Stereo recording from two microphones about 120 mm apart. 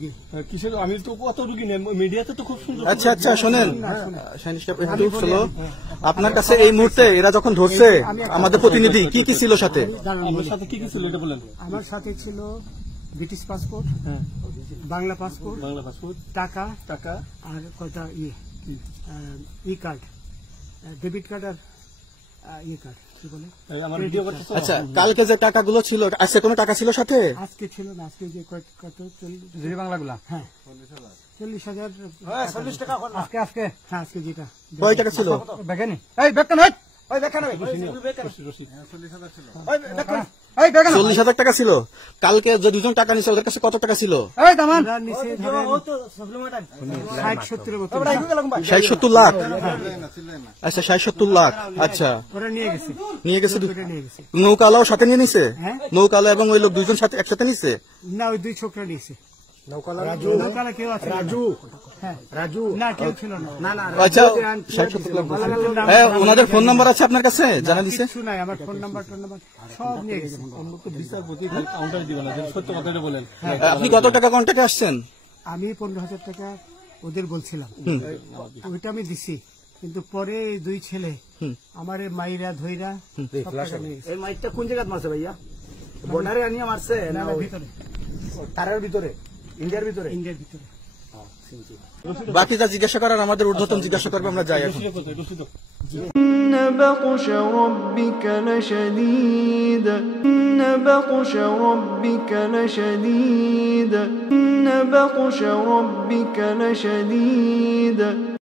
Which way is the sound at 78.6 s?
25° left (ahead or behind).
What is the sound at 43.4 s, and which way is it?
Speech, 40° left (ahead or behind).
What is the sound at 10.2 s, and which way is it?
Speech, 65° left (ahead or behind).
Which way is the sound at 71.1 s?
35° left (ahead or behind).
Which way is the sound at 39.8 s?
10° left (ahead or behind).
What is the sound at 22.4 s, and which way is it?
Cricket, 25° left (ahead or behind).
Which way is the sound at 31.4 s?
25° left (ahead or behind).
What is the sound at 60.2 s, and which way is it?
Speech, 25° left (ahead or behind).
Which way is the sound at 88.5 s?
30° left (ahead or behind).